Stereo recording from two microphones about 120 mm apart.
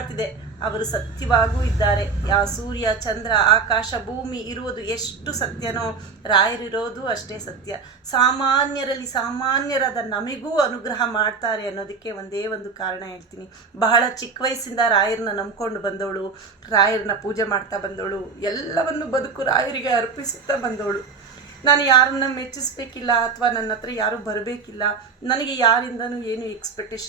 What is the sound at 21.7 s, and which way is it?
A woman's voice, 35° left (ahead or behind).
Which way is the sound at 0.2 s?
35° left (ahead or behind).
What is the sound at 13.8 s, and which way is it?
A woman's voice, 35° left (ahead or behind).